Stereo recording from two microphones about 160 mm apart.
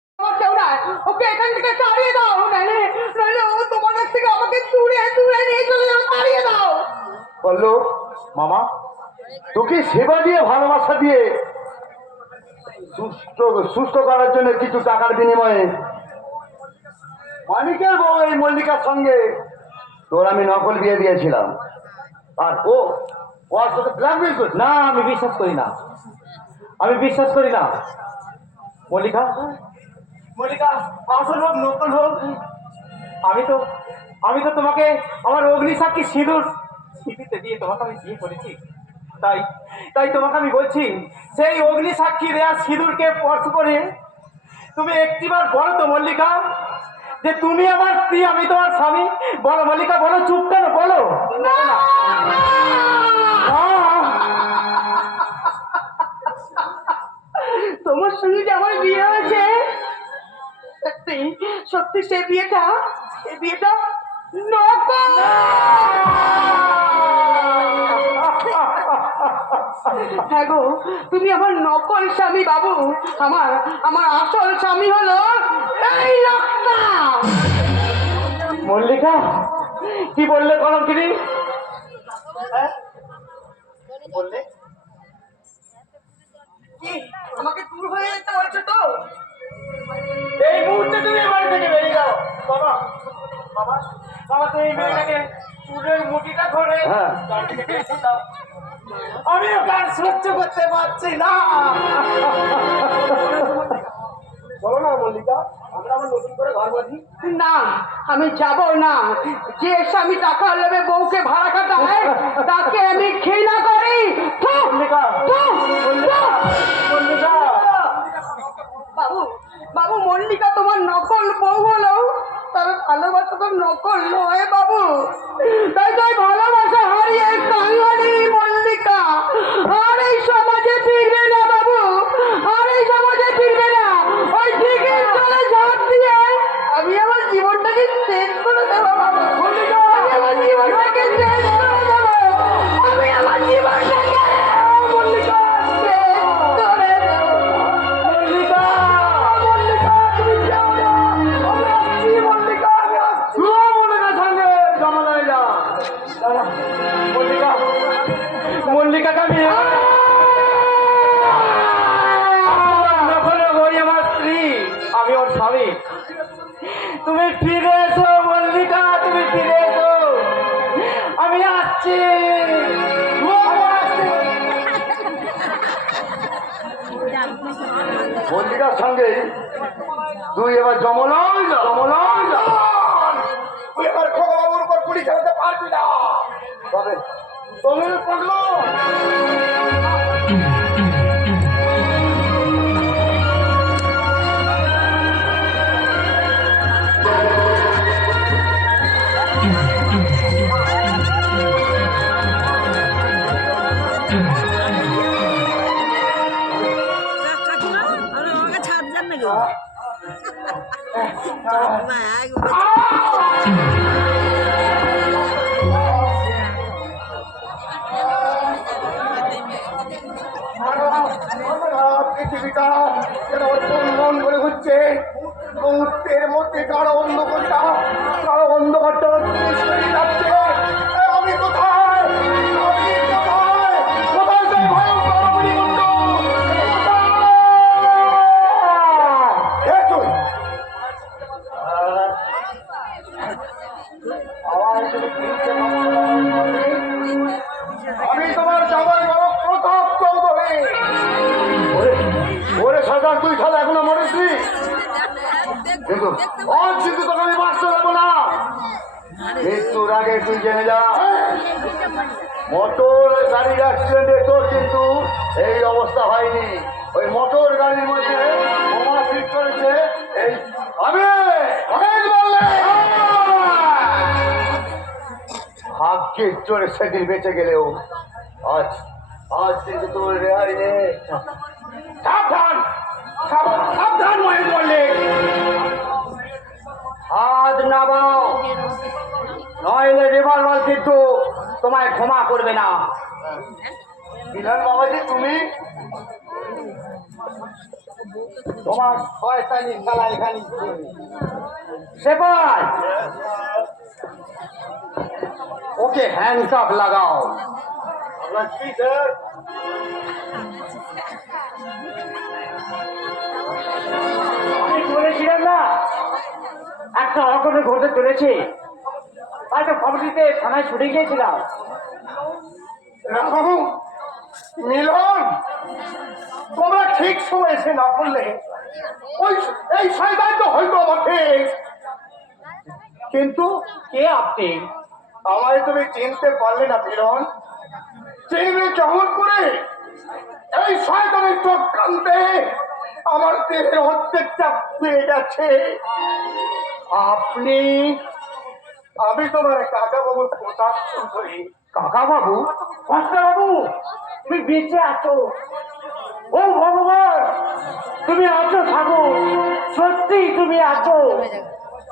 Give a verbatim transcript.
আমার কেউ না, ওকে এখান থেকে তাড়িয়ে দাও, নাহলে নাহলে ও তোমার কাছ থেকে আমাকে দূরে দূরে নিয়ে চলে যাও, তাড়িয়ে দাও। বললো মামা তোকে সেবা দিয়ে ভালোবাসা দিয়ে সুস্থ সুস্থ করার জন্য কিছু টাকার বিনিময়ে মানিকের বউ এই মল্লিকার সঙ্গে তোর আমি নকল বিয়ে দিয়েছিলাম। আর ও ওর সাথে ব্ল্যাকমেল করছে। না আমি বিশ্বাস করি না, আমি বিশ্বাস করি না। মল্লিকা মল্লিকা আসল হোক নকল হোক, আমি তো আমি তো তোমাকে আমার অগ্নিসাক্ষী সিঁদুর স্মৃতিতে দিয়ে তোমাকে আমি বিয়ে করেছি। তাই তাই তোমাকে আমি বলছি, সেই অগ্নিসাক্ষী দেয়া সিঁদুরকে স্পর্শ করে তুমি একটিবার বলো তো মল্লিকা যে তুমি আমার স্ত্রী, আমি তোমার স্বামী। বলো মল্লিকা, বলো। চুপ কেন? বলো। তোমার সঙ্গে যে আমার বিয়ে হয়েছে, সত্যি সত্যি সে বিয়েটা এই বিয়েটা নকল। হ্যাঁ গো, তুমি আমার নকল স্বামী বাবু। আমার আমার আসল স্বামী হলো এই লোকটা। মল্লিকা কি বললে কলঙ্কিনী? বললে কি আমাকে দূর হয়ে যেতে হয়েছে? তো এই মুহূর্তে তুমি বাড়ি থেকে বেরিয়ে যাও। বাবা বাবা বাবা তুমি মেয়েটাকে চুলের মুঠিটা ধরে দাও। আমিও কার সহ্য করতে পারছি না। বলো না মল্লিকা, আমরা আমার নতুন করে ঘর বাঁধি। না আমি যাব না। যে স্বামী টাকা নেবে বউকে ভাড়া কাটায় তাকে আমি ঘৃণা করি। বাবু বাবু মল্লিকা তোমার নকল বউ হলো, তার ভালোবাসা তো নকল নয় বাবু। তাই তাই ভালোবাসা হারিয়ে কাঙালি মল্লিকা আর এই সমাজে ফিরবে না বাবু, আর এই সমাজে ফিরবে না। ওই দিকে চলে ঝাঁপ দিয়ে আমি আমার জীবনটাকে শেষ করে দেবো বাবা। আমি আমার জীবনটাকে শেষ করে দেবো। আমি আমার জীবনটাকে মল্লিকা মল্লিকাকে আমি আমার স্ত্রী, আমি ওর স্বামী। তুমি ফিরে এসো মল্লিকা, তুমি ফিরে এসো। আমি আসছি। মল্লিকার সঙ্গে তুই এবার জমলয় যা, জমলয় যা। তুই এবার খোকা বাবুর উপর পুলিশ চালাতে পারবি না। తొమ్మిది పండ్లు পৃথিবীটা যেন মন করে ঘুরছে মুহূর্তের মধ্যে কারো অন্ধকারটা কারো অন্ধকারটা যাচ্ছে। আমি কোথায় আমি কোথায় কোথায় সেই ভয়ঙ্কর অগ্নিকুণ্ড? আমি তোমার জামাই বড় প্রতাপ চৌধুরী। ওরে সরকার, তুই খেলা এখনো মরেছি, কিন্তু অন কিন্তু তোকে আমি বাঁচতে দেবো না। মৃত্যুর আগে তুই জেনে যা, মোটর গাড়ির অ্যাক্সিডেন্টে তোর কিন্তু এই অবস্থা হয়নি। ওই মোটর গাড়ির মধ্যে বোমা ঠিক করেছে এই আমি বললে ভাগ্যের জোরে সেদিন বেঁচে গেলেও আজ আজ কিন্তু তোর রেহাই নেই। সাবধান সাবধান মহেশ মল্লিক, হাত নামাও, নইলে রিভলভার কিন্তু তোমায় ক্ষমা করবে না। বিধান বাবাজি, তুমি তোমার শয়তানি খেলা এখানে সেপাই ওকে হ্যান্ডকাপ লাগাও। আমি বলেছিলাম না একটা অঘটন ঘটে চলেছে, তাই তো খবর দিতে থানায় ছুটে গিয়েছিলাম। মিলন, তোমরা ঠিক সময় এসে না পড়লে ওই এই শয়তান তো হইতো বটে, কিন্তু কে আপনি? আমায় তুমি চিনতে পারলে না মিলন? চিনবে কেমন করে? এই শয়তানের চোখ কানতে আমার দেহের অর্ধেকটা পেয়ে গেছে। আপনি? আমি তোমার কাকা বাবু প্রতাপ চৌধুরী। কাকা বাবু? কষ্টা বাবু, তুমি বেঁচে আছো? ও ভগবান, তুমি আছো ঠাকুর, সত্যি তুমি আছো।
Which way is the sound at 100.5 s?
25° left (ahead or behind).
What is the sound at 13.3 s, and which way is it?
A man's voice, 15° left (ahead or behind).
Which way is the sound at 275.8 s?
10° left (ahead or behind).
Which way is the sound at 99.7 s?
10° left (ahead or behind).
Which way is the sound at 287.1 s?
15° left (ahead or behind).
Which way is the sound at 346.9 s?
15° left (ahead or behind).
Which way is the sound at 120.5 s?
15° left (ahead or behind).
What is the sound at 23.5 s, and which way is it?
A man's voice, 20° left (ahead or behind).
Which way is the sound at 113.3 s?
15° left (ahead or behind).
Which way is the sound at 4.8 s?
15° left (ahead or behind).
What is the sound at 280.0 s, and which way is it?
A man's voice, 10° left (ahead or behind).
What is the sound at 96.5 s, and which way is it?
A woman's voice, 15° left (ahead or behind).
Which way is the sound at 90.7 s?
15° left (ahead or behind).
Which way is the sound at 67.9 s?
15° left (ahead or behind).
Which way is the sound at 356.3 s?
20° left (ahead or behind).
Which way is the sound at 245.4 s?
10° left (ahead or behind).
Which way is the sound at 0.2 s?
15° left (ahead or behind).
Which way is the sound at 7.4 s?
10° left (ahead or behind).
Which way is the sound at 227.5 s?
5° left (ahead or behind).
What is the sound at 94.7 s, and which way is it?
A woman's voice, 20° left (ahead or behind).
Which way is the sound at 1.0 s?
15° left (ahead or behind).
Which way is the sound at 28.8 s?
15° left (ahead or behind).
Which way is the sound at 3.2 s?
15° left (ahead or behind).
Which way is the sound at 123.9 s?
10° left (ahead or behind).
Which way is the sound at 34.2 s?
15° left (ahead or behind).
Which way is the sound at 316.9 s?
10° left (ahead or behind).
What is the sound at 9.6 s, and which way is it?
A man's voice, 15° left (ahead or behind).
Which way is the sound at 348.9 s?
15° left (ahead or behind).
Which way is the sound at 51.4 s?
15° left (ahead or behind).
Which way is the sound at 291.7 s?
10° left (ahead or behind).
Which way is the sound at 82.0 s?
20° left (ahead or behind).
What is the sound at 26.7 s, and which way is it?
A man's voice, 20° left (ahead or behind).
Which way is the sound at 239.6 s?
10° left (ahead or behind).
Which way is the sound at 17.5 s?
15° left (ahead or behind).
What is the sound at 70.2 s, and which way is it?
Speech, 10° left (ahead or behind).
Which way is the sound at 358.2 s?
10° left (ahead or behind).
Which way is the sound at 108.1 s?
15° left (ahead or behind).